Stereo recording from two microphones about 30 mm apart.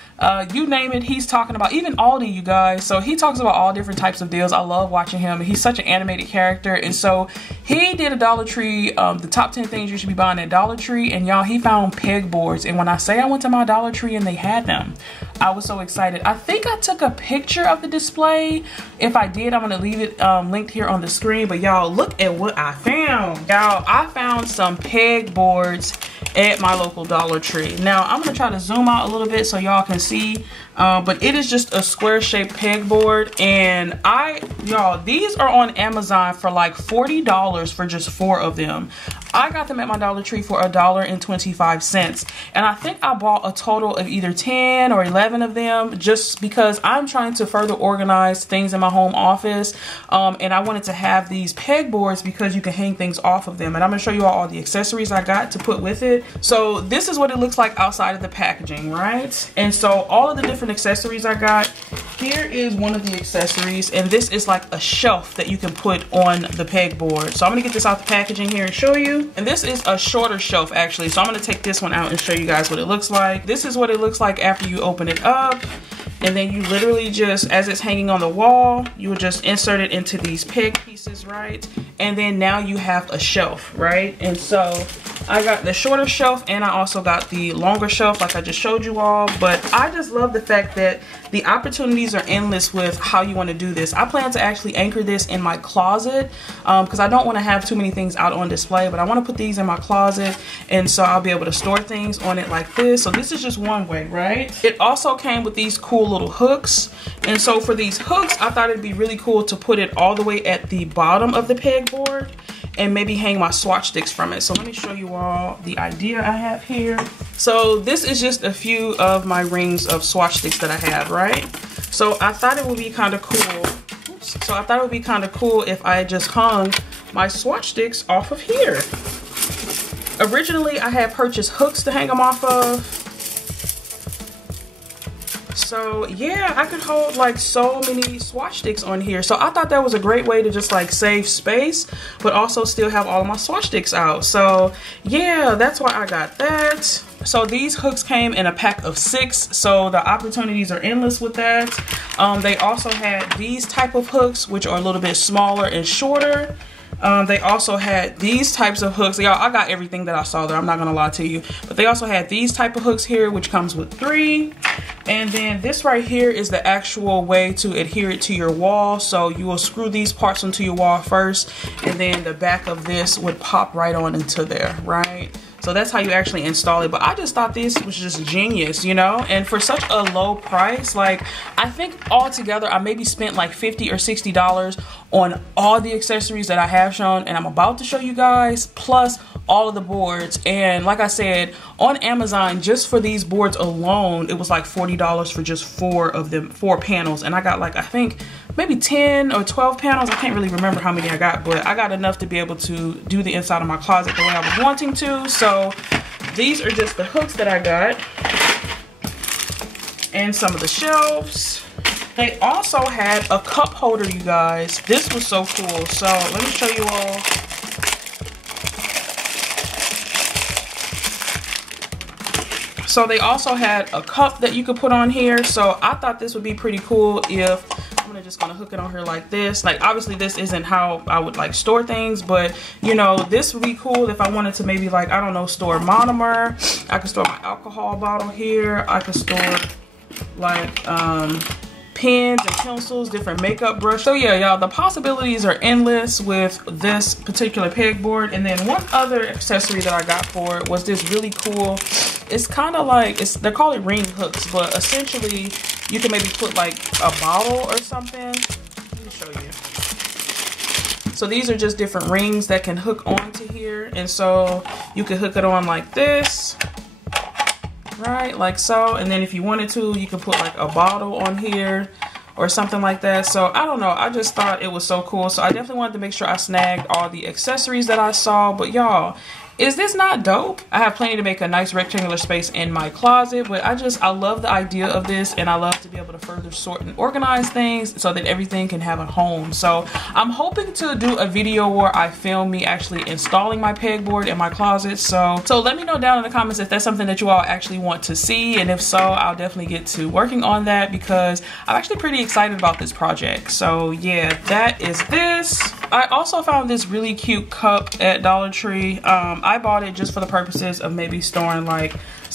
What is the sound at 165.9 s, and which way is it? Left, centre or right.
Speech, centre.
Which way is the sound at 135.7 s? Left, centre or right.
Centre.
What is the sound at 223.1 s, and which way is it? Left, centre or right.
Speech, centre.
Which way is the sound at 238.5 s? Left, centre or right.
Left.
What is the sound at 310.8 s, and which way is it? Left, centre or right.
Speech, left.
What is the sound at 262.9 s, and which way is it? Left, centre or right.
Speech, centre.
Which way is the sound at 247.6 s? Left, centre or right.
Left.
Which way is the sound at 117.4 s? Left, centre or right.
Centre.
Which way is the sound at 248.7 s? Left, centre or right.
Left.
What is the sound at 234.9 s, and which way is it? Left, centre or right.
Speech, left.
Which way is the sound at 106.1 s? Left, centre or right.
Centre.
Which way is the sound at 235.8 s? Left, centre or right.
Centre.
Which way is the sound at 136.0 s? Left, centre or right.
Centre.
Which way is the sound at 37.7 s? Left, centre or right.
Centre.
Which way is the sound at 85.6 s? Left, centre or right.
Centre.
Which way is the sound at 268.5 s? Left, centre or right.
Centre.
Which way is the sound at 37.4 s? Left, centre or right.
Centre.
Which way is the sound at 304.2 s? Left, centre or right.
Centre.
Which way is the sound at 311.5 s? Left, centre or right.
Left.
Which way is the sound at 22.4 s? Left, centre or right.
Left.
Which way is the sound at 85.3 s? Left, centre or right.
Right.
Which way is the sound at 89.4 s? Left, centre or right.
Centre.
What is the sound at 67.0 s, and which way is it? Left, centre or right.
Speech, centre.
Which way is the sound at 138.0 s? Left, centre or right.
Left.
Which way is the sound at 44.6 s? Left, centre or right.
Centre.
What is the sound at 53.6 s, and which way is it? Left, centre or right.
Speech, left.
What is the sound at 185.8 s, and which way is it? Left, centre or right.
Speech, centre.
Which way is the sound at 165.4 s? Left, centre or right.
Left.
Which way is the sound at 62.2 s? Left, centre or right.
Left.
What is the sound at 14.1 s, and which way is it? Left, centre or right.
Speech, centre.